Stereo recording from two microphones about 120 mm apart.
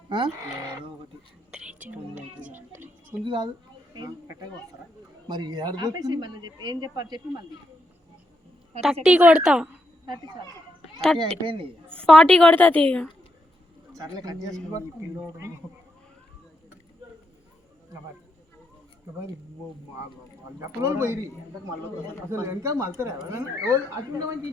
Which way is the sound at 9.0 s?
10° right (ahead or behind).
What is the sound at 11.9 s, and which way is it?
A woman's voice, 10° left (ahead or behind).